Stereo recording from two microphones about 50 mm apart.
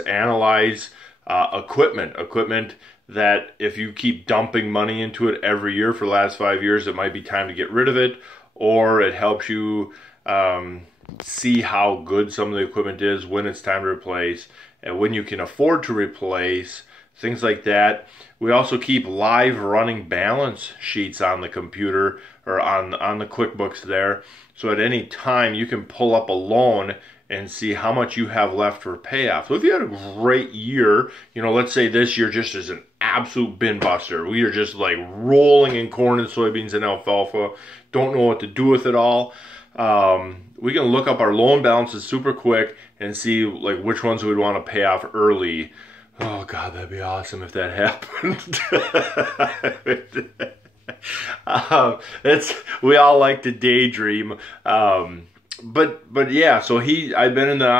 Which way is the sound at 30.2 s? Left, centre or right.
Right.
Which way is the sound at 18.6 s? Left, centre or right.
Right.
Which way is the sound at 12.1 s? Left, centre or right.
Right.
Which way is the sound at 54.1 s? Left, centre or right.
Right.